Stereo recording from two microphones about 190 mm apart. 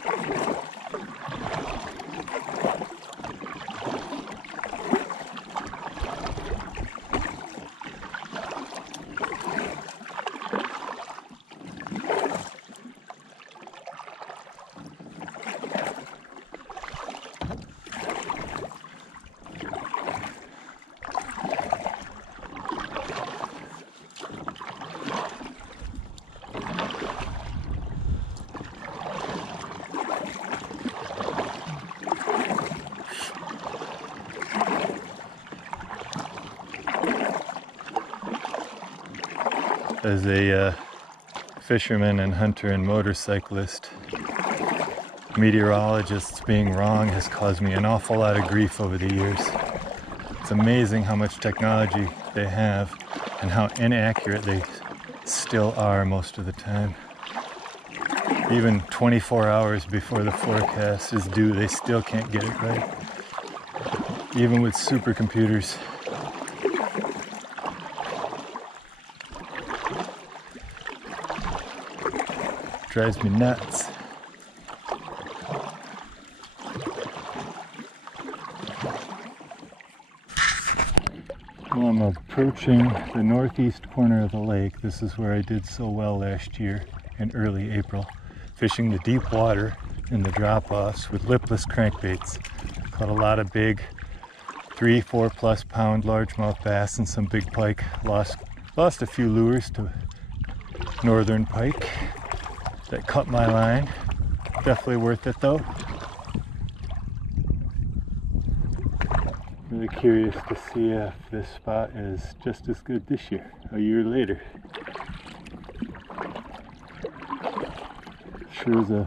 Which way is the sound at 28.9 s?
Centre (ahead or behind).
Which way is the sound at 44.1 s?
45° left (ahead or behind).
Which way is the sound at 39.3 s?
45° left (ahead or behind).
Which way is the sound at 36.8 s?
45° left (ahead or behind).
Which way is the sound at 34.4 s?
45° left (ahead or behind).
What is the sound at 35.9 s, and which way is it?
Boat, centre (ahead or behind).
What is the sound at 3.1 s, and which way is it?
Boat, centre (ahead or behind).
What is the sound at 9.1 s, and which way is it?
Boat, 45° left (ahead or behind).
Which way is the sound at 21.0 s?
45° left (ahead or behind).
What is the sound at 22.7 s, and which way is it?
Boat, 5° right (ahead or behind).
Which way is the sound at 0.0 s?
45° left (ahead or behind).